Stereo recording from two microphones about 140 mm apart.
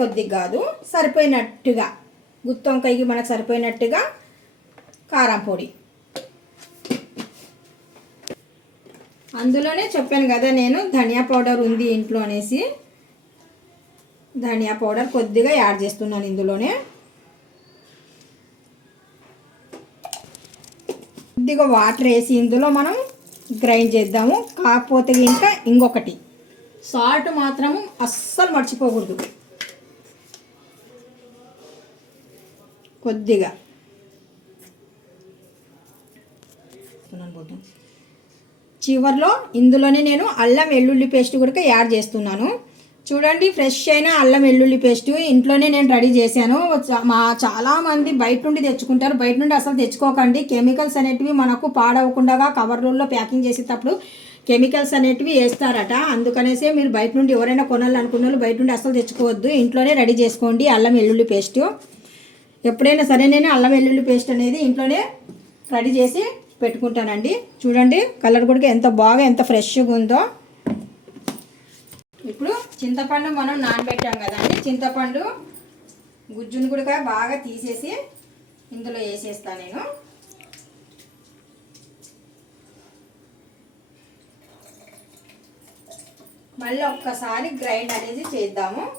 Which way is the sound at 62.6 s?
60° left (ahead or behind).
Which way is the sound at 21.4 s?
55° left (ahead or behind).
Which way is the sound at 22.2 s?
50° left (ahead or behind).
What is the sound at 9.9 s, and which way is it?
A woman's voice, 90° left.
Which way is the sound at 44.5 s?
50° left (ahead or behind).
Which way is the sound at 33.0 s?
55° left (ahead or behind).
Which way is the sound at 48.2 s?
45° left (ahead or behind).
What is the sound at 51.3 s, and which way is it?
A woman's voice, 45° left (ahead or behind).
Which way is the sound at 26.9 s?
55° left (ahead or behind).